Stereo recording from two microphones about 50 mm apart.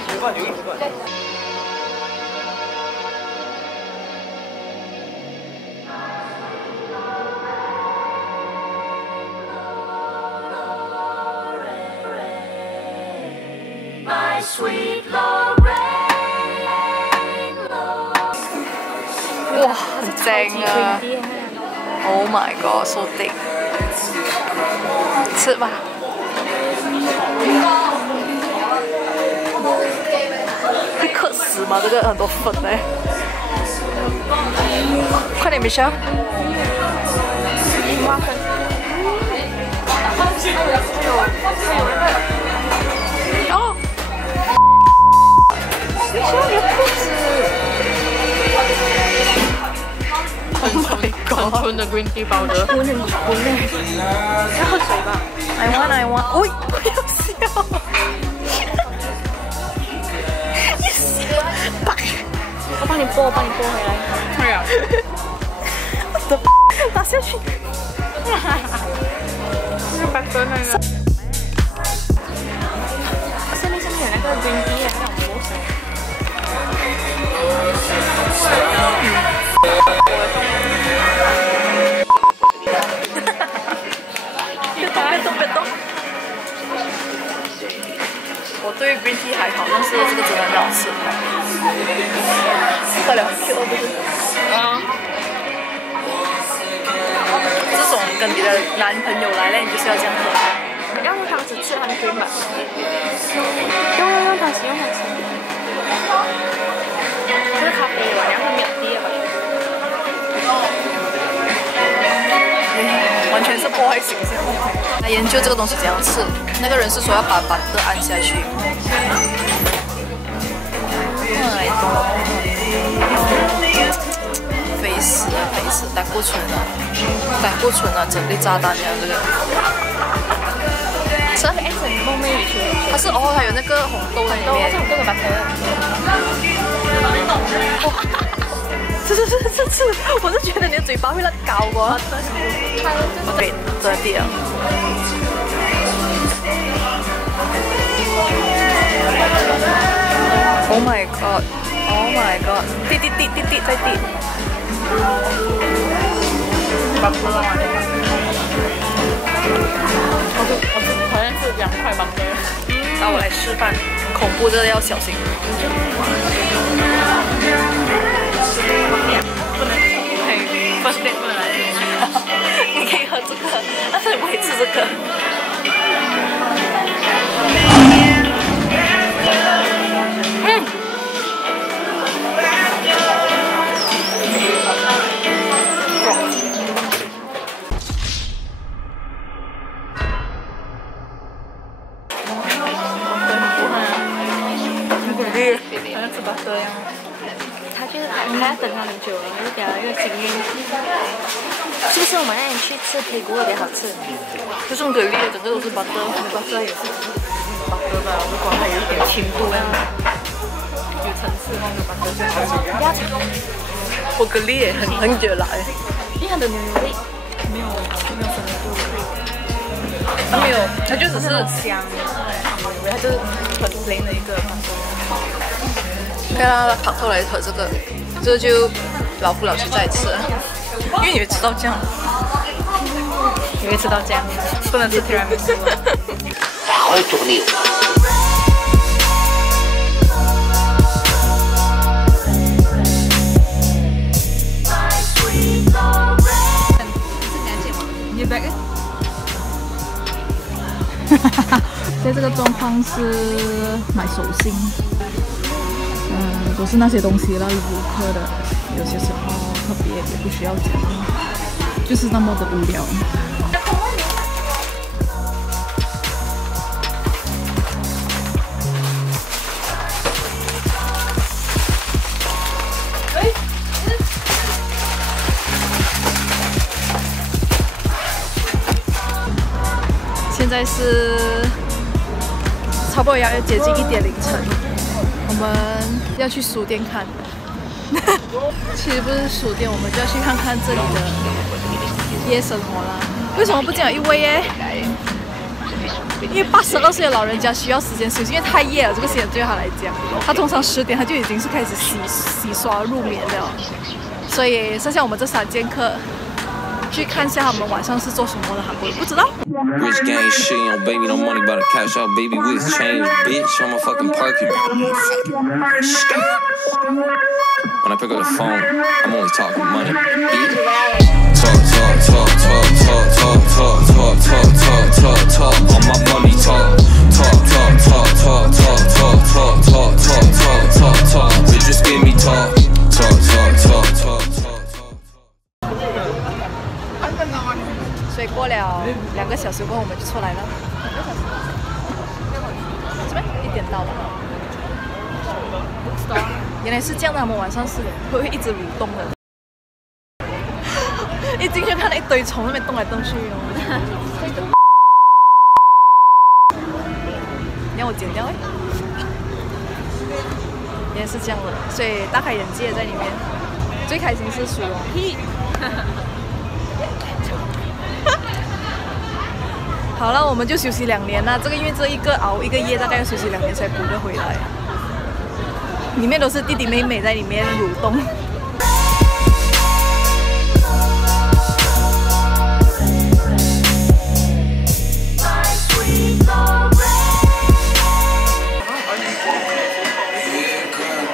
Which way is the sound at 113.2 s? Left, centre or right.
Centre.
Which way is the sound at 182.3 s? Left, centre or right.
Centre.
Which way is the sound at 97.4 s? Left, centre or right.
Right.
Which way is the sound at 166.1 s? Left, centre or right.
Right.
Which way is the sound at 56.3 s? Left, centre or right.
Left.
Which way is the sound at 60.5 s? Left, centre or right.
Left.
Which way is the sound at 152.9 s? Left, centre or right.
Left.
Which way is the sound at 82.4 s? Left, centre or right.
Centre.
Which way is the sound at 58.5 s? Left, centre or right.
Left.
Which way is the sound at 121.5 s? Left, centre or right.
Centre.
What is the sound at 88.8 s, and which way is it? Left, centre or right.
Music, centre.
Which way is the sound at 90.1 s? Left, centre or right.
Right.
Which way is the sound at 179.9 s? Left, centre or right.
Centre.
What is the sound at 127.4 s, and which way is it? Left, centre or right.
Speech, centre.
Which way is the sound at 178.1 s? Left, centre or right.
Centre.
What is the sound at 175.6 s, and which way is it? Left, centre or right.
Music, centre.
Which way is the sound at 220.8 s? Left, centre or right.
Right.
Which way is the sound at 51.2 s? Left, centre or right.
Centre.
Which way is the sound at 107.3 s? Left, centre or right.
Right.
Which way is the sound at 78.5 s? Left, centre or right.
Centre.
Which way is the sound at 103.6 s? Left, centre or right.
Right.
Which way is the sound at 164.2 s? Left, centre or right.
Right.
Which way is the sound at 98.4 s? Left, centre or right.
Right.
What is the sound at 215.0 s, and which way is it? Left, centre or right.
Speech, right.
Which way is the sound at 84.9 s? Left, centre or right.
Centre.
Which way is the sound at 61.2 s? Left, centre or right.
Centre.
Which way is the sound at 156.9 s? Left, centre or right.
Centre.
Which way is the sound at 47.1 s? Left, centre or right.
Centre.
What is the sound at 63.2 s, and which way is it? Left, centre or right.
Speech, centre.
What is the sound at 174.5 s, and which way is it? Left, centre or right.
Speech, centre.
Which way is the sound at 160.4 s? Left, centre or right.
Left.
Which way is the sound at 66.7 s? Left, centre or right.
Left.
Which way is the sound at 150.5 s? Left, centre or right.
Left.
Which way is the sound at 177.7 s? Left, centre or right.
Centre.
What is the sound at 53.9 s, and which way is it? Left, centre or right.
Speech, centre.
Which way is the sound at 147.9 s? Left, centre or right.
Left.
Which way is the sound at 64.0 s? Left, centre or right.
Centre.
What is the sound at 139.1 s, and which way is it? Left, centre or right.
Speech, left.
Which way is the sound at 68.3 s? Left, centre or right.
Centre.